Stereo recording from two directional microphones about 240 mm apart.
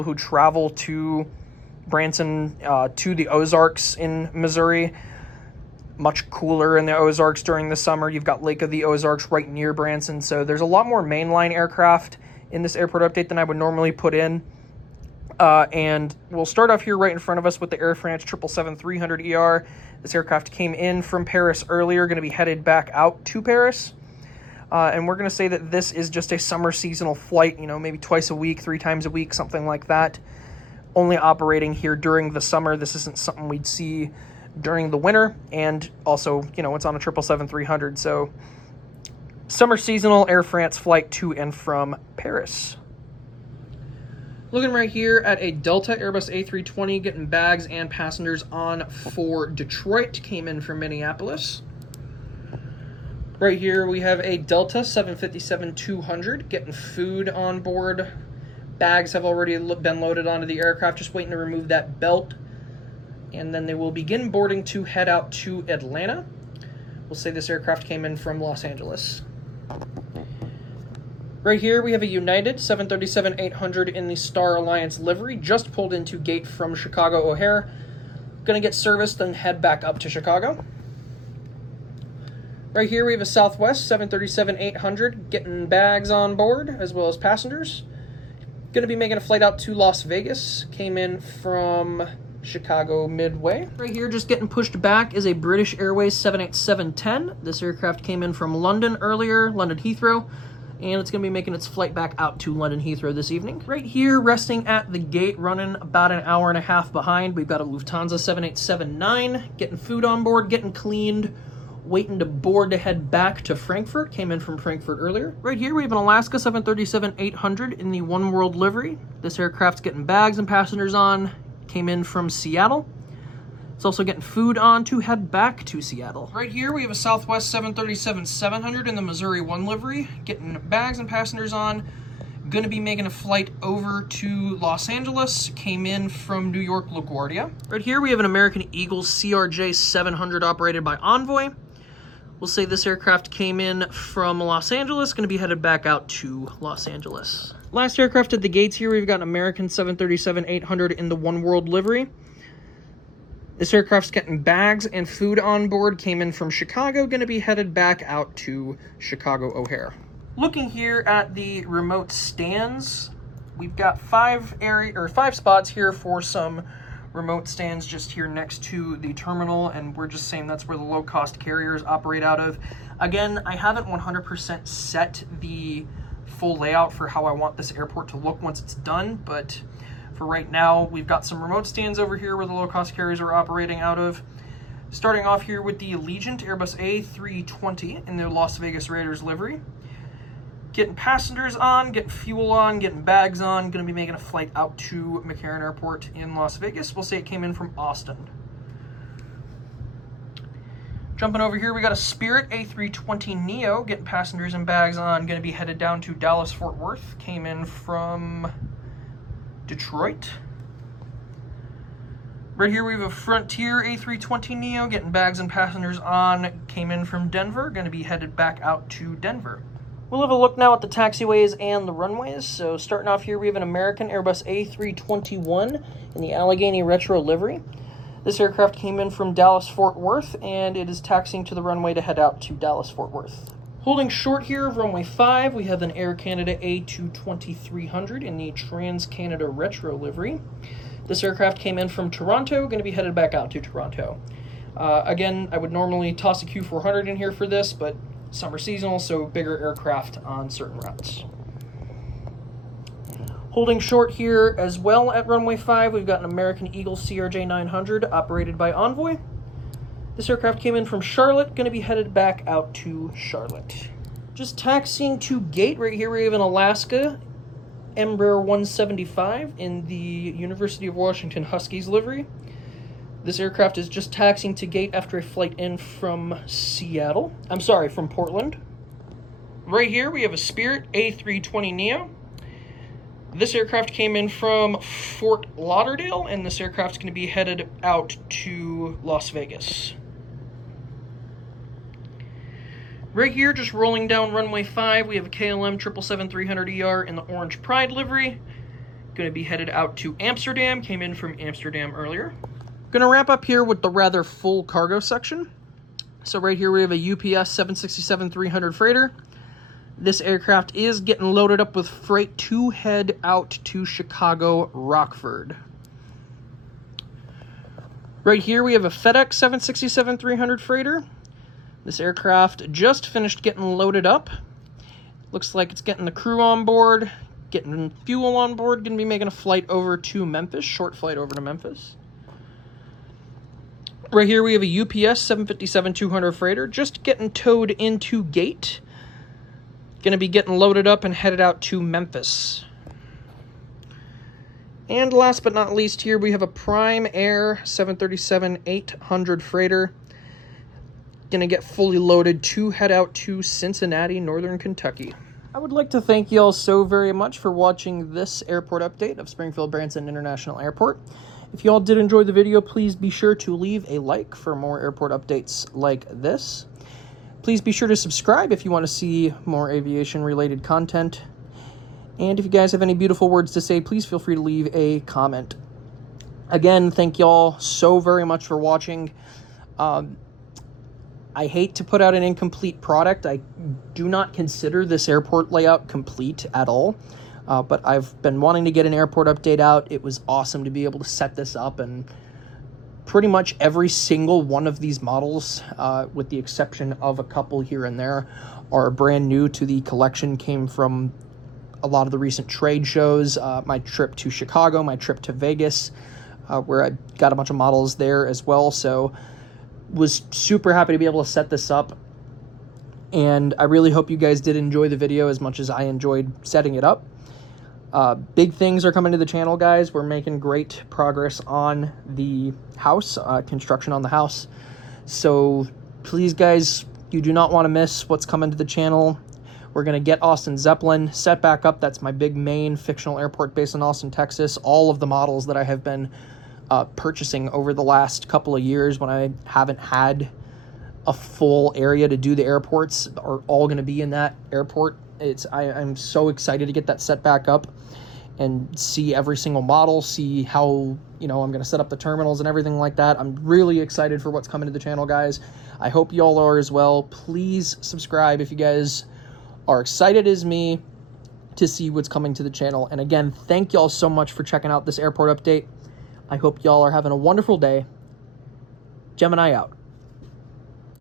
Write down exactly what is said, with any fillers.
who travel to Branson, uh, to the Ozarks in Missouri. Much cooler in the Ozarks during the summer. You've got Lake of the Ozarks right near Branson, so there's a lot more mainline aircraft in this airport update than I would normally put in. Uh, and we'll start off here right in front of us with the Air France triple seven three hundred E R. This aircraft came in from Paris earlier, going to be headed back out to Paris. Uh, and we're going to say that this is just a summer seasonal flight, you know, maybe twice a week, three times a week, something like that. Only operating here during the summer. This isn't something we'd see during the winter. And also, you know, it's on a triple seven three hundred. So summer seasonal Air France flight to and from Paris. Looking right here at a Delta Airbus A three twenty, getting bags and passengers on for Detroit. Came in from Minneapolis. Right here we have a Delta seven fifty-seven two hundred, getting food on board. Bags have already been loaded onto the aircraft, just waiting to remove that belt. And then they will begin boarding to head out to Atlanta. We'll say this aircraft came in from Los Angeles. Right here we have a United seven thirty-seven eight hundred in the Star Alliance livery, just pulled into gate from Chicago O'Hare. Going to get serviced and head back up to Chicago. Right here we have a Southwest seven thirty-seven eight hundred, getting bags on board as well as passengers. Going to be making a flight out to Las Vegas, came in from Chicago Midway. Right here just getting pushed back is a British Airways seven eighty-seven ten. This aircraft came in from London earlier, London Heathrow. And it's going to be making its flight back out to London Heathrow this evening. Right here, resting at the gate, running about an hour and a half behind, we've got a Lufthansa seven eight seven nine, getting food on board, getting cleaned, waiting to board to head back to Frankfurt. Came in from Frankfurt earlier. Right here, we have an Alaska seven thirty-seven eight hundred in the One World livery. This aircraft's getting bags and passengers on, came in from Seattle. It's also getting food on to head back to Seattle. Right here, we have a Southwest seven thirty-seven seven hundred in the Missouri One livery, getting bags and passengers on. Going to be making a flight over to Los Angeles, came in from New York LaGuardia. Right here, we have an American Eagle C R J seven hundred operated by Envoy. We'll say this aircraft came in from Los Angeles, going to be headed back out to Los Angeles. Last aircraft at the gates here, we've got an American seven thirty-seven eight hundred in the One World livery. This aircraft's getting bags and food on board, came in from Chicago, going to be headed back out to Chicago O'Hare. Looking here at the remote stands, we've got five area or five spots here for some remote stands just here next to the terminal, and we're just saying that's where the low-cost carriers operate out of. Again, I haven't one hundred percent set the full layout for how I want this airport to look once it's done, but for right now, we've got some remote stands over here where the low-cost carriers are operating out of. Starting off here with the Allegiant Airbus A three twenty in their Las Vegas Raiders livery. Getting passengers on, getting fuel on, getting bags on. Going to be making a flight out to McCarran Airport in Las Vegas. We'll say it came in from Austin. Jumping over here, we got a Spirit A three twenty neo, getting passengers and bags on. Going to be headed down to Dallas-Fort Worth. Came in from Detroit. Right here we have a Frontier A three twenty neo, getting bags and passengers on, came in from Denver, going to be headed back out to Denver. We'll have a look now at the taxiways and the runways. So starting off here, we have an American Airbus A three twenty-one in the Allegheny Retro livery. This aircraft came in from Dallas-Fort Worth, and it is taxiing to the runway to head out to Dallas-Fort Worth. Holding short here of runway five, we have an Air Canada A two twenty-three hundred in the Trans-Canada Retro livery. This aircraft came in from Toronto, going to be headed back out to Toronto. Uh, again, I would normally toss a Q four hundred in here for this, but summer seasonal, so bigger aircraft on certain routes. Holding short here as well at runway five, we've got an American Eagle C R J nine hundred operated by Envoy. This aircraft came in from Charlotte, going to be headed back out to Charlotte. Just taxiing to gate right here, we have an Alaska Embraer one seventy-five in the University of Washington Huskies livery. This aircraft is just taxiing to gate after a flight in from Seattle. I'm sorry, from Portland. Right here, we have a Spirit A three twenty neo. This aircraft came in from Fort Lauderdale, and this aircraft's going to be headed out to Las Vegas. Right here, just rolling down runway five, we have a K L M seven seven three hundred E R in the Orange Pride livery. Going to be headed out to Amsterdam, came in from Amsterdam earlier. Going to wrap up here with the rather full cargo section. So right here we have a U P S seven sixty-seven three hundred freighter. This aircraft is getting loaded up with freight to head out to Chicago Rockford. Right here we have a FedEx seven sixty-seven three hundred freighter. This aircraft just finished getting loaded up. Looks like it's getting the crew on board, getting fuel on board, going to be making a flight over to Memphis, short flight over to Memphis. Right here we have a U P S seven fifty-seven two hundred freighter, just getting towed into gate. Going to be getting loaded up and headed out to Memphis. And last but not least here, we have a Prime Air seven thirty-seven eight hundred freighter. Going to get fully loaded to head out to Cincinnati, Northern Kentucky. I would like to thank you all so very much for watching this airport update of Springfield Branson International Airport. If you all did enjoy the video, please be sure to leave a like for more airport updates like this. Please be sure to subscribe if you want to see more aviation-related content. And if you guys have any beautiful words to say, please feel free to leave a comment. Again, thank you all so very much for watching. Um, I hate to put out an incomplete product. I do not consider this airport layout complete at all. Uh, but I've been wanting to get an airport update out. It was awesome to be able to set this up, and pretty much every single one of these models, uh, with the exception of a couple here and there, are brand new to the collection, came from a lot of the recent trade shows, uh, my trip to Chicago, my trip to Vegas, uh, where I got a bunch of models there as well. So was super happy to be able to set this up, and I really hope you guys did enjoy the video as much as I enjoyed setting it up. Uh, big things are coming to the channel, guys. We're making great progress on the house, uh, construction on the house. So please, guys, you do not want to miss what's coming to the channel. We're going to get Austin Zeppelin set back up. That's my big main fictional airport based in Austin, Texas. All of the models that I have been uh, purchasing over the last couple of years when I haven't had a full area to do the airports are all going to be in that airport. It's I, I'm so excited to get that set back up and see every single model, see how, you know, I'm going to set up the terminals and everything like that. I'm really excited for what's coming to the channel, guys. I hope you all are as well. Please subscribe if you guys are excited as me to see what's coming to the channel. And again, thank y'all so much for checking out this airport update. I hope y'all are having a wonderful day. Gemini out.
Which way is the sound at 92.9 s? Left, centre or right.
Centre.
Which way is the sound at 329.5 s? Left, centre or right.
Right.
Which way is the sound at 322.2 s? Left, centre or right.
Right.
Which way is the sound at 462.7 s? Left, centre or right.
Right.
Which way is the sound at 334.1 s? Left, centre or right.
Centre.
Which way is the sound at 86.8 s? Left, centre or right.
Left.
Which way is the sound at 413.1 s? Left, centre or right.
Right.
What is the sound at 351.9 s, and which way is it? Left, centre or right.
Speech, centre.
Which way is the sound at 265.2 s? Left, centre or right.
Left.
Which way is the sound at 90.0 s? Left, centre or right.
Centre.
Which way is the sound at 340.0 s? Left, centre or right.
Centre.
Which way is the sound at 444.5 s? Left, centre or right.
Centre.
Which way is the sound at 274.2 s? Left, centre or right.
Centre.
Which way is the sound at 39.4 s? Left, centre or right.
Centre.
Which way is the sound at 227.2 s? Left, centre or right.
Centre.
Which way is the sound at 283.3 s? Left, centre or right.
Centre.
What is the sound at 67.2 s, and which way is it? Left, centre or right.
Speech, centre.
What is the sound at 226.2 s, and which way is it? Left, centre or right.
Speech, left.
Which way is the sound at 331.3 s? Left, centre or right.
Centre.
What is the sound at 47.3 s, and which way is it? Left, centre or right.
Speech, centre.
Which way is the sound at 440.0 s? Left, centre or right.
Centre.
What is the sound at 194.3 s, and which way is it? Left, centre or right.
A man's voice, left.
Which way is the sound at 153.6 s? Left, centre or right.
Centre.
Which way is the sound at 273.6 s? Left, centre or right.
Left.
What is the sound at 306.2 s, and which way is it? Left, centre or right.
Speech, centre.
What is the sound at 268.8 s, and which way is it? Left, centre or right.
Speech, centre.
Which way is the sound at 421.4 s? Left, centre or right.
Centre.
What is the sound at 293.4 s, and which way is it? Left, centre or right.
Speech, centre.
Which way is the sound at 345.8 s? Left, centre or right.
Centre.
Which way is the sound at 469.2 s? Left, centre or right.
Right.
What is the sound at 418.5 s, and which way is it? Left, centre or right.
Speech, centre.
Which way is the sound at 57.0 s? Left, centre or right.
Centre.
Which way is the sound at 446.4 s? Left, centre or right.
Centre.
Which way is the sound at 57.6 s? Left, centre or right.
Left.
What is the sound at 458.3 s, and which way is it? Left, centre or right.
Speech, centre.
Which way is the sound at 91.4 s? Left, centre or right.
Left.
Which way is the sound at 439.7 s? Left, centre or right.
Centre.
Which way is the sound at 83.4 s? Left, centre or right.
Centre.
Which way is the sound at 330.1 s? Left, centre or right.
Right.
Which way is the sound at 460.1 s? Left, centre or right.
Centre.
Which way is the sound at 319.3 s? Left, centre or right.
Centre.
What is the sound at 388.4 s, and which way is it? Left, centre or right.
Speech, right.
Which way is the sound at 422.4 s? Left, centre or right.
Right.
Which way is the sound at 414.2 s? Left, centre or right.
Centre.